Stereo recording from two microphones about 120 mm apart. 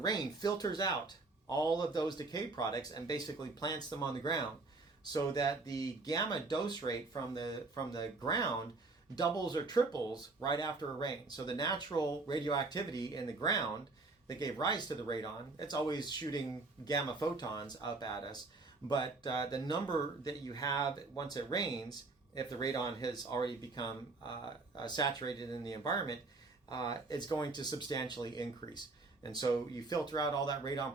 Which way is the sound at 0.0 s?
35° left (ahead or behind).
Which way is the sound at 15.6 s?
35° left (ahead or behind).